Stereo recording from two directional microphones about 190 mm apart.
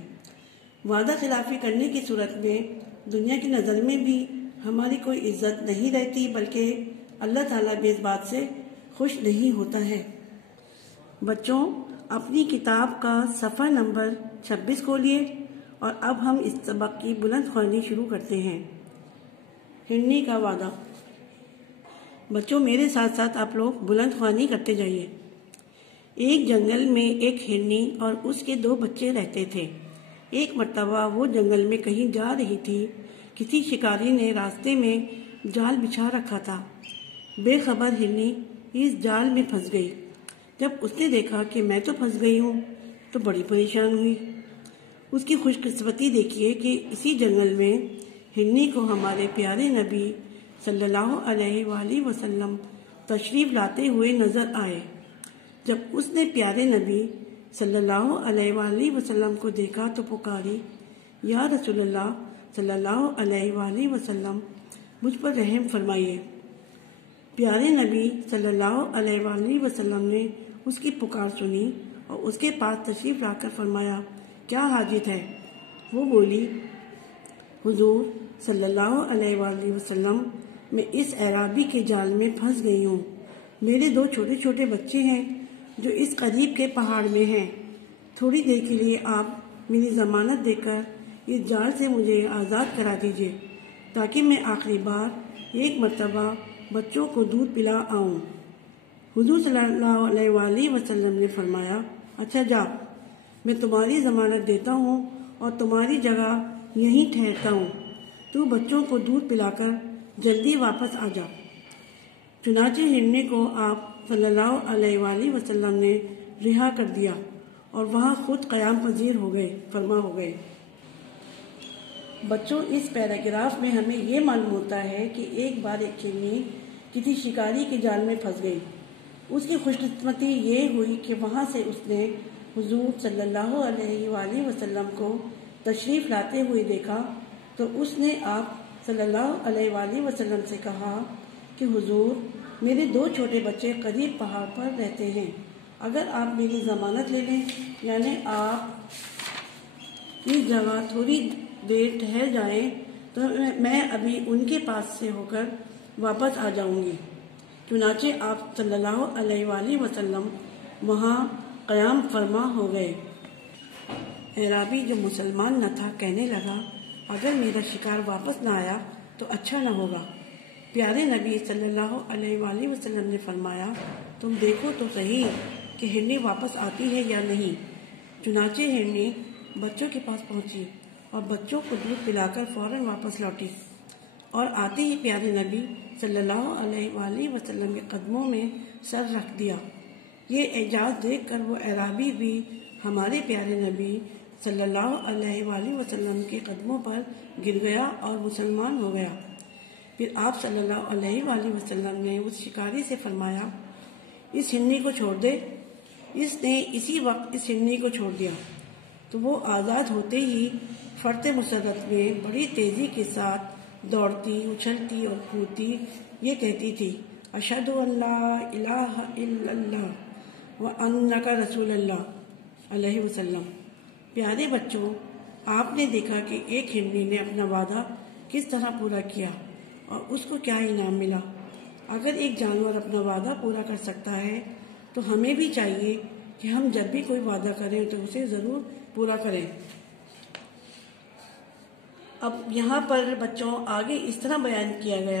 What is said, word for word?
वादा खिलाफी करने की सूरत में दुनिया की नज़र में भी हमारी कोई इज्जत नहीं रहती, बल्कि अल्लाह ताला भी इस बात से खुश नहीं होता है। बच्चों, अपनी किताब का सफ़ा नंबर छब्बीस खोलिए और अब हम इस सबक की बुलंद ख्वानी शुरू करते हैं। हिरनी का वादा। बच्चों, मेरे साथ साथ आप लोग बुलंद ख्वानी करते जाइए। एक जंगल में एक हिरनी और उसके दो बच्चे रहते थे। एक मर्तबा वो जंगल में कहीं जा रही थी। किसी शिकारी ने रास्ते में जाल बिछा रखा था। बेखबर हिरनी इस जाल में फंस गई। जब उसने देखा कि मैं तो फंस गई हूँ तो बड़ी परेशान हुई। उसकी खुशकिस्मती देखिए कि इसी जंगल में हिरनी को हमारे प्यारे नबी सल्लल्लाहु अलैहि वसल्लम तशरीफ लाते हुए नजर आए। जब उसने प्यारे नबी सल्लल्लाहु अलैहि वसल्लम को देखा तो पुकारी, या रसूलल्लाह सल्लल्लाहु अलैहि वसल्लम, मुझ पर रहम फरमाइए। प्यारे नबी सल्लल्लाहु अलैहि वसल्लम ने उसकी पुकार सुनी और उसके पास तशरीफ लाकर फरमाया, क्या हाजित है? वो बोली, हुजूर सल्लल्लाहु अलैहि वसल्लम, मैं इस एराबी के जाल में फंस गई हूँ। मेरे दो छोटे छोटे बच्चे हैं जो इस करीब के पहाड़ में हैं। थोड़ी देर के लिए आप मेरी जमानत देकर इस जाल से मुझे आज़ाद करा दीजिए ताकि मैं आखिरी बार एक मर्तबा बच्चों को दूध पिला आऊँ। हुजूर सल्लल्लाहु अलैहि वसल्लम ने फरमाया, अच्छा जा, मैं तुम्हारी जमानत देता हूँ और तुम्हारी जगह यहीं ठहरता हूँ। तू बच्चों को दूध पिलाकर जल्दी वापस आ जा। चुनाचे हिरनी को आप सल्लल्लाहु अलैहि वसल्लम ने रिहा कर दिया और वहाँ खुद क़याम पजीर हो गए, फरमा हो गए। बच्चों, इस पैराग्राफ में हमें ये मालूम होता है कि एक बार एक हिरनी किसी शिकारी के जाल में फंस गई। उसकी खुशकिस्मती ये हुई कि वहाँ से उसने हुजूर सल्लल्लाहु अलैहि वसल्लम को तशरीफ लाते हुए देखा तो उसने आप सल्लल्लाहु अलैहि वसल्लम से कहा कि हुजूर, मेरे दो छोटे बच्चे करीब पहाड़ पर रहते हैं। अगर आप मेरी ज़मानत ले लें, यानी आप इस जगह थोड़ी देर ठहर जाएं, तो मैं अभी उनके पास से होकर वापस आ जाऊंगी। चुनाचे आप सल्लल्लाहु अलैहि वसल्लम वहाँ क़याम फरमा हो गए। एराबी जो मुसलमान न था कहने लगा, अगर मेरा शिकार वापस न आया तो अच्छा न होगा। प्यारे नबी सल्लल्लाहु अलैहि वसल्लम ने फरमाया, तुम देखो तो सही कि हिरनी वापस आती है या नहीं। चुनाचे हिरनी बच्चों के पास पहुंची और बच्चों को दूध पिलाकर फौरन वापस लौटी और आते ही प्यारे नबी सल्लल्लाहु अलैहि वसल्लम के कदमों में सर रख दिया। ये एजाज़ देखकर वो एराबी भी हमारे प्यारे नबी सल्लल्लाहु अलैहि वसल्लम के कदमों पर गिर गया और मुसलमान हो गया। फिर आप सल्लल्लाहु अलैहि वसल्लम ने उस शिकारी से फरमाया, इस हिरनी को छोड़ दे। इसने इसी वक्त इस हिरनी को छोड़ दिया तो वो आज़ाद होते ही फरते मुसर्रत में बड़ी तेज़ी के साथ दौड़ती, उछलती और कूदती ये कहती थी, अशहदु अल्ला इलाहा इल्लल्लाह व अन्नका रसूलुल्लाह अलैहि वसल्लम। प्यारे बच्चों, आपने देखा कि एक हिरनी ने अपना वादा किस तरह पूरा किया और उसको क्या इनाम मिला। अगर एक जानवर अपना वादा पूरा कर सकता है तो हमें भी चाहिए कि हम जब भी कोई वादा करें तो उसे ज़रूर पूरा करें। अब यहाँ पर बच्चों आगे इस तरह बयान किया गया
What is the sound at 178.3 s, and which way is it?
A woman's voice, 45° left (ahead or behind).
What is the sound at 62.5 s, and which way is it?
A woman's voice, 20° left (ahead or behind).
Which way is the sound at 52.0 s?
35° left (ahead or behind).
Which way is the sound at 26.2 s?
35° left (ahead or behind).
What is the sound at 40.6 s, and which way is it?
A woman's voice, 35° left (ahead or behind).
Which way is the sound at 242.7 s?
25° left (ahead or behind).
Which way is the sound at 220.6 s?
50° left (ahead or behind).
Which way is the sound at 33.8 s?
35° left (ahead or behind).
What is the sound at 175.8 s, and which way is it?
A woman's voice, 45° left (ahead or behind).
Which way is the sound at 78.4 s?
20° left (ahead or behind).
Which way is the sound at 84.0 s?
20° left (ahead or behind).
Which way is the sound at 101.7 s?
20° left (ahead or behind).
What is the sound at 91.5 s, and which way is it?
A man's voice, 15° left (ahead or behind).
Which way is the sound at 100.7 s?
40° left (ahead or behind).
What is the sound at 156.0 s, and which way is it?
A woman's voice, 25° left (ahead or behind).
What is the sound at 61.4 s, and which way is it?
A woman's voice, 35° left (ahead or behind).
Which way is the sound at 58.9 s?
35° left (ahead or behind).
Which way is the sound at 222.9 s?
45° left (ahead or behind).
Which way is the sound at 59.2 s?
20° left (ahead or behind).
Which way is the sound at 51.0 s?
35° left (ahead or behind).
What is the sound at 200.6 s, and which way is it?
Speech, 45° left (ahead or behind).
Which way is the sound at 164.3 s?
45° left (ahead or behind).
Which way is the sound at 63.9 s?
35° left (ahead or behind).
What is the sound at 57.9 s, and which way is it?
A woman's voice, 15° left (ahead or behind).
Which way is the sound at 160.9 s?
30° left (ahead or behind).